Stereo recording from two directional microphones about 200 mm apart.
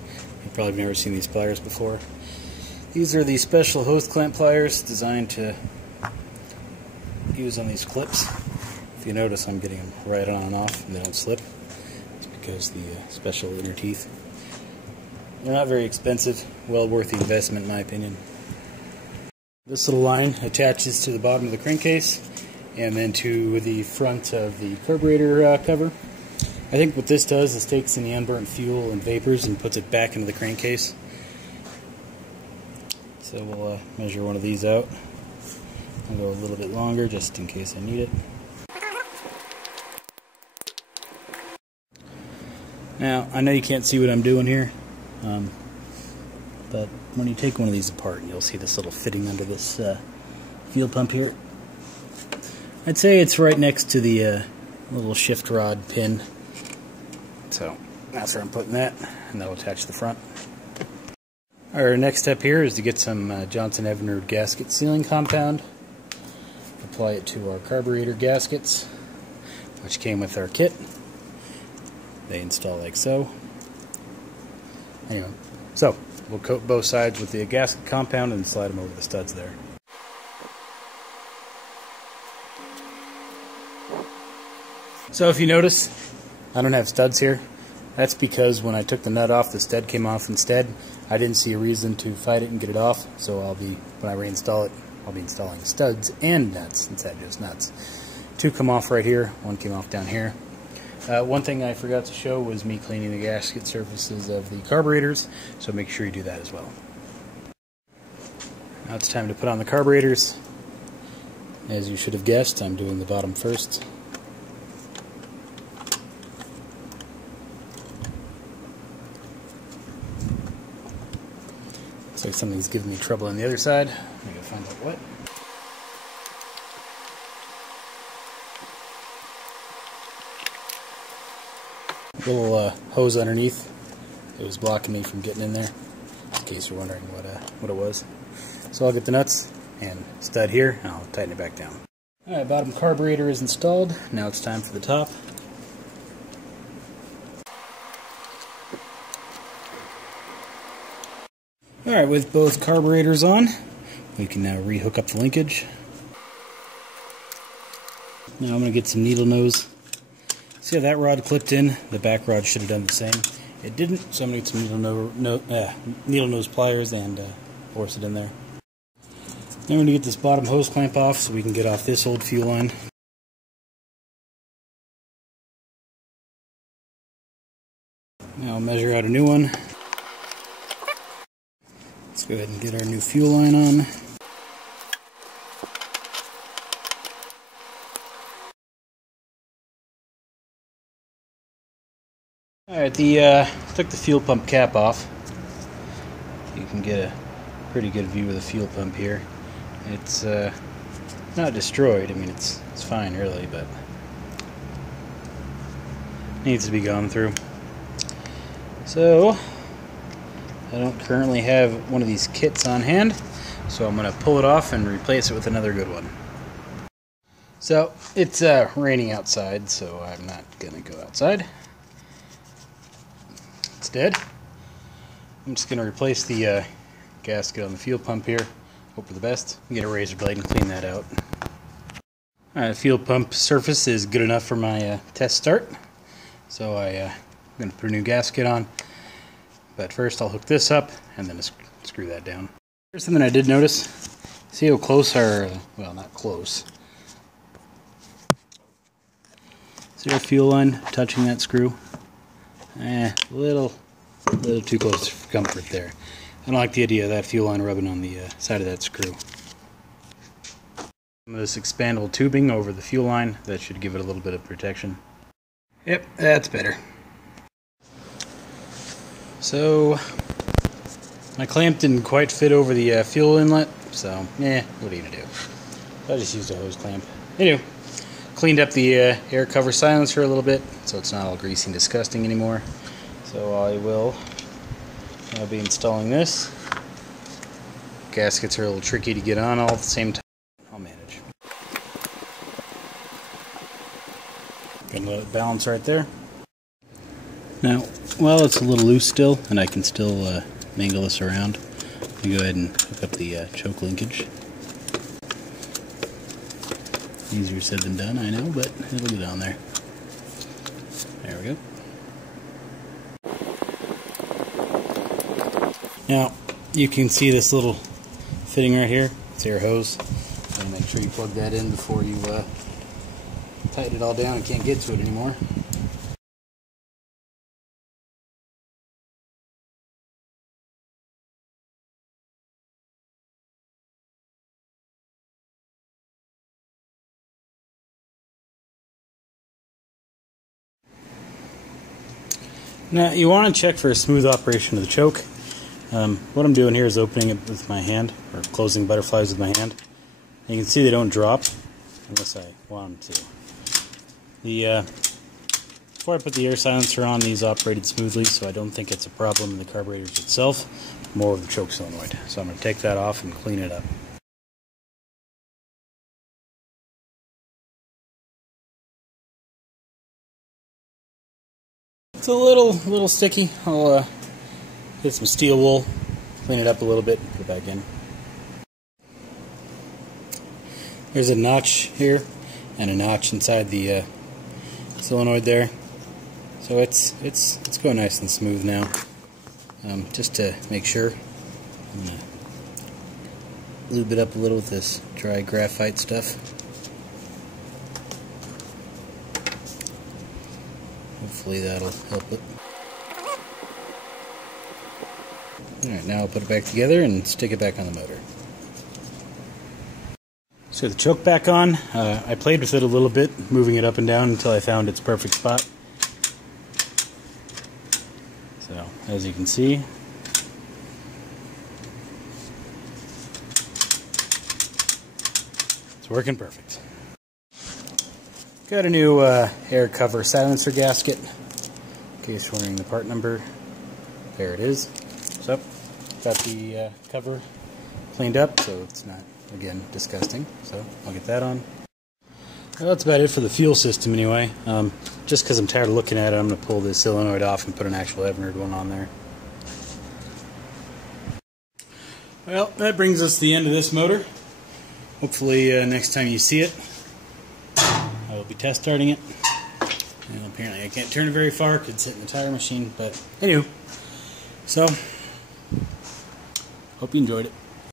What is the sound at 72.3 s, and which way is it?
Speech, 35° right (ahead or behind).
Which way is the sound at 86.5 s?
20° right (ahead or behind).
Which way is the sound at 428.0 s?
20° right (ahead or behind).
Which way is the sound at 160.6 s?
50° right (ahead or behind).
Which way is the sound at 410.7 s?
15° left (ahead or behind).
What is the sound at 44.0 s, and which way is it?
Speech, 45° right (ahead or behind).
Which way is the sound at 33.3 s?
40° right (ahead or behind).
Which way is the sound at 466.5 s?
20° right (ahead or behind).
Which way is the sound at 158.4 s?
40° right (ahead or behind).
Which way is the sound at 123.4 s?
15° left (ahead or behind).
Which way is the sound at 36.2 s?
45° right (ahead or behind).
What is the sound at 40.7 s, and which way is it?
Squish, 5° right (ahead or behind).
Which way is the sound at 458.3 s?
40° right (ahead or behind).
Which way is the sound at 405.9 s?
45° right (ahead or behind).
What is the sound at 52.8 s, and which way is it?
Speech, 50° right (ahead or behind).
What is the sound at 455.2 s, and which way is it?
Speech, 55° right (ahead or behind).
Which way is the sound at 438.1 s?
15° right (ahead or behind).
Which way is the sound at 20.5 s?
45° right (ahead or behind).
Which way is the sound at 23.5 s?
50° right (ahead or behind).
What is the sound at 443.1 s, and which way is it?
Speech, 25° left (ahead or behind).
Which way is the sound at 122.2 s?
25° right (ahead or behind).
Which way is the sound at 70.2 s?
10° right (ahead or behind).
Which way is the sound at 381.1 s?
40° right (ahead or behind).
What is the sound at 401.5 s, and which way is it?
Speech, 50° right (ahead or behind).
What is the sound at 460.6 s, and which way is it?
Speech, 50° right (ahead or behind).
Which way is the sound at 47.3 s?
30° right (ahead or behind).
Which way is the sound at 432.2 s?
15° right (ahead or behind).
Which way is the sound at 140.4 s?
10° right (ahead or behind).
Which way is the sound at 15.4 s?
40° right (ahead or behind).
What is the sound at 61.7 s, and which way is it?
Speech, 10° right (ahead or behind).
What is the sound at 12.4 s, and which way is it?
Speech, 30° right (ahead or behind).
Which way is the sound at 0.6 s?
40° right (ahead or behind).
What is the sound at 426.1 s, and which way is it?
Speech, 5° left (ahead or behind).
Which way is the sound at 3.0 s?
50° right (ahead or behind).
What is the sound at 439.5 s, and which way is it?
Speech, 15° right (ahead or behind).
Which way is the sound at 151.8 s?
45° right (ahead or behind).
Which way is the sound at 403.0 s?
10° right (ahead or behind).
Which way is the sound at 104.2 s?
25° right (ahead or behind).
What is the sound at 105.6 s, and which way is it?
Speech, 5° left (ahead or behind).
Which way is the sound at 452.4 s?
5° right (ahead or behind).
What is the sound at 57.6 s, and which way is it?
Speech, 10° right (ahead or behind).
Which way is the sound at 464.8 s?
35° right (ahead or behind).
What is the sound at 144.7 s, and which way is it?
Speech, 25° right (ahead or behind).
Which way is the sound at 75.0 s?
20° right (ahead or behind).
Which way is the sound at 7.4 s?
45° right (ahead or behind).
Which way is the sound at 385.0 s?
40° right (ahead or behind).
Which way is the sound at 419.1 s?
5° left (ahead or behind).